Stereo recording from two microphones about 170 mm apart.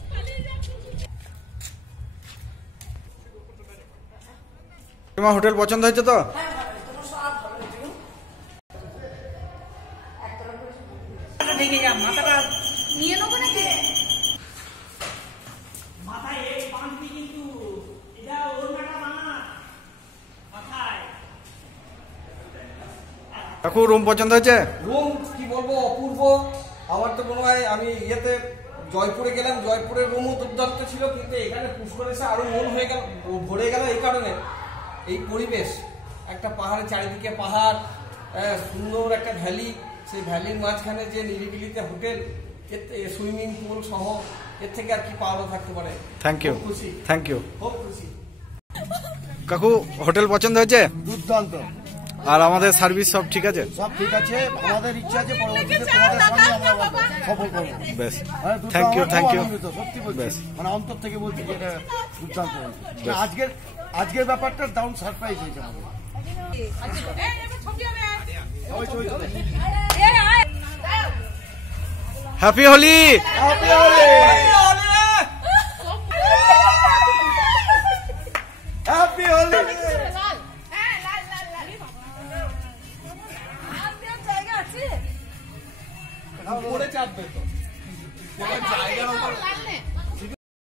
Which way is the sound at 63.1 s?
10° right (ahead or behind).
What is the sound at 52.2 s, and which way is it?
Speech, 10° right (ahead or behind).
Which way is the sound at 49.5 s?
5° right (ahead or behind).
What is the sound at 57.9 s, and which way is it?
Speech, 5° right (ahead or behind).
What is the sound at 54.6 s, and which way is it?
Speech, 65° right (ahead or behind).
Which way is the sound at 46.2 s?
10° right (ahead or behind).